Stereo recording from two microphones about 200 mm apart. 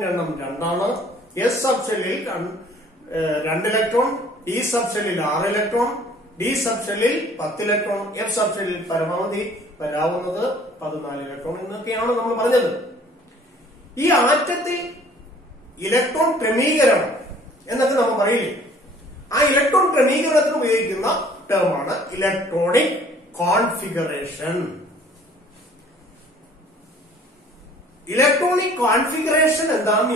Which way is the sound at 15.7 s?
15° left (ahead or behind).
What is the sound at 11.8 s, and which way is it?
Speech, 15° left (ahead or behind).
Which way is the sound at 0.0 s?
15° left (ahead or behind).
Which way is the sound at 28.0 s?
15° left (ahead or behind).